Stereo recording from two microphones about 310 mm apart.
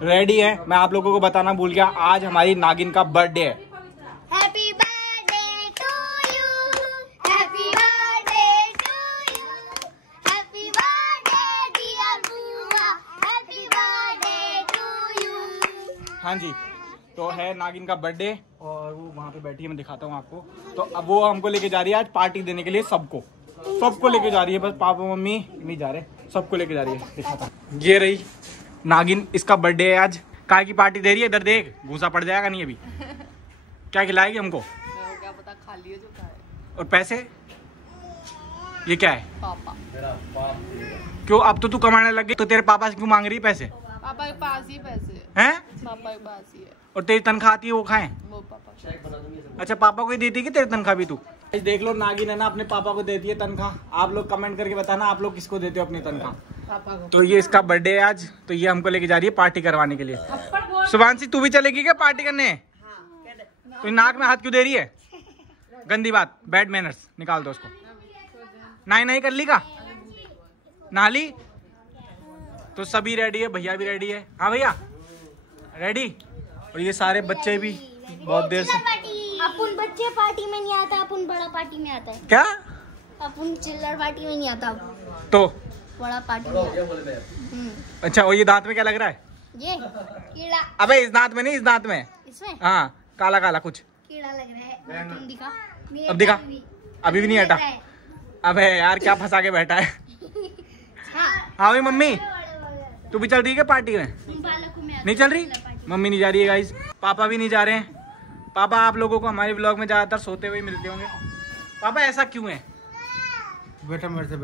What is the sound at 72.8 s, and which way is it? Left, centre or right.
A man's voice, centre.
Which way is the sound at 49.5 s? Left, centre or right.
Centre.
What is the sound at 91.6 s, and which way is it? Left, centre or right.
A man's voice, centre.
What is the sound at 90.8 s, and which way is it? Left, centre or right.
A man's voice, centre.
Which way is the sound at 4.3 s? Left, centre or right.
Right.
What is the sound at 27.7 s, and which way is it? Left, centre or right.
A man's voice, centre.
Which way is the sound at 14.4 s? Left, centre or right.
Right.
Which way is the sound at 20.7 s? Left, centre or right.
Centre.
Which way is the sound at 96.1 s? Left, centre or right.
Centre.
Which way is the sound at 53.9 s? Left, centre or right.
Centre.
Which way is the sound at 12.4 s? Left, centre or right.
Right.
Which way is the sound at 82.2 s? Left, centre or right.
Centre.